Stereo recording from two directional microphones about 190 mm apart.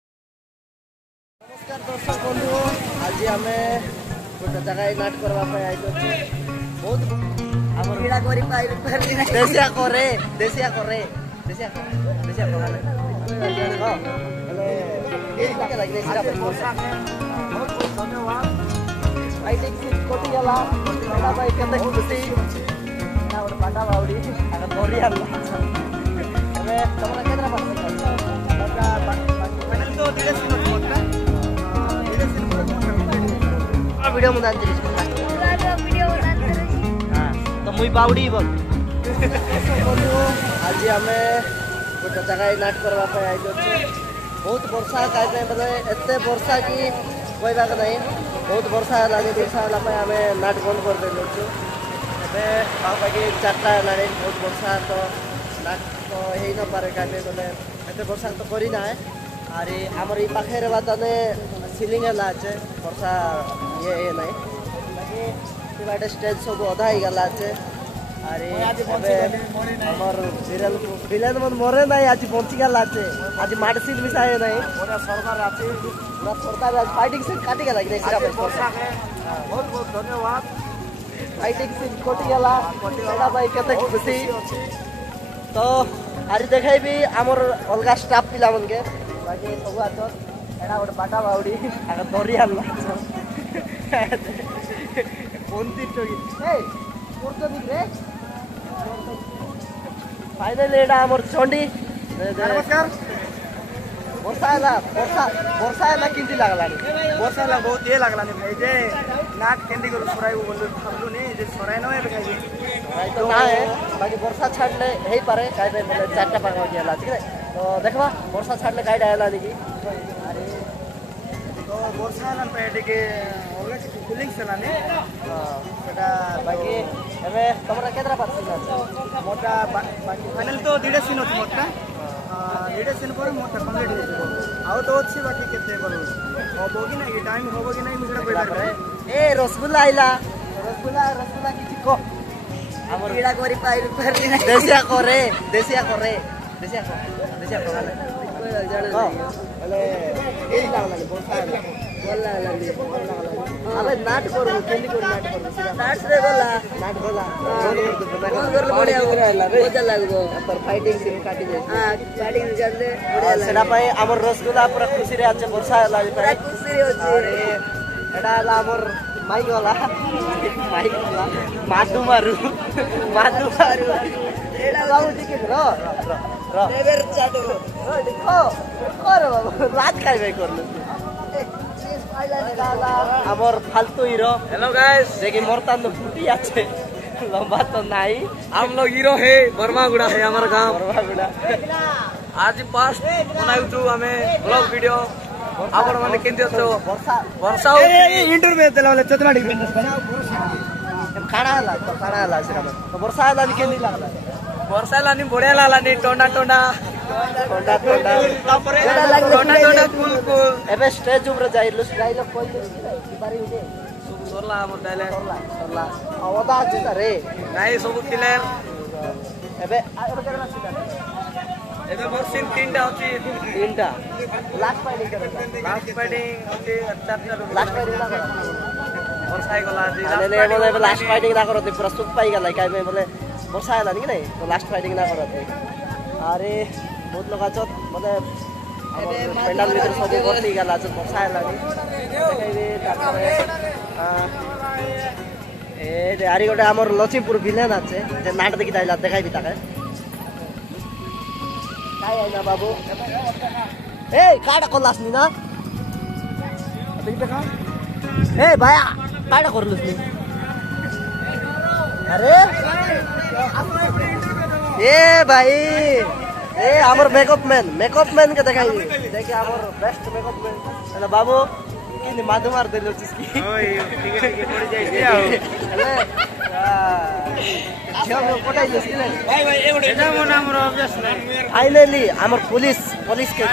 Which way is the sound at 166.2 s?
10° right (ahead or behind).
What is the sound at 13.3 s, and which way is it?
Speech, centre (ahead or behind).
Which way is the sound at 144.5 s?
Centre (ahead or behind).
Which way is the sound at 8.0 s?
15° right (ahead or behind).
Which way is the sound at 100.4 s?
10° left (ahead or behind).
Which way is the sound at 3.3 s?
Centre (ahead or behind).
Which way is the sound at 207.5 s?
5° left (ahead or behind).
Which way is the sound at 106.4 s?
Centre (ahead or behind).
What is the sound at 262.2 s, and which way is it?
Speech, 25° left (ahead or behind).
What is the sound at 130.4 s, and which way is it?
Speech, 25° right (ahead or behind).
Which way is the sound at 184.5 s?
10° right (ahead or behind).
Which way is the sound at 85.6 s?
5° left (ahead or behind).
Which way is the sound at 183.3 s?
5° left (ahead or behind).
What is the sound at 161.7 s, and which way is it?
Speech, 15° right (ahead or behind).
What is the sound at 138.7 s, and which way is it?
Speech, 5° left (ahead or behind).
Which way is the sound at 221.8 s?
5° right (ahead or behind).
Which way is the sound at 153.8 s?
Centre (ahead or behind).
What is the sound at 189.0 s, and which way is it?
A man's voice, 10° right (ahead or behind).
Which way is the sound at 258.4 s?
20° left (ahead or behind).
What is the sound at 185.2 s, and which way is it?
Speech, 5° left (ahead or behind).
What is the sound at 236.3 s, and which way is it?
Speech, 10° left (ahead or behind).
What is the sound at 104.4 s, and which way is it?
Speech, 5° left (ahead or behind).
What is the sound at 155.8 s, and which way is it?
Speech, 10° right (ahead or behind).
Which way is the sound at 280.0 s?
15° right (ahead or behind).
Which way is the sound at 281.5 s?
10° left (ahead or behind).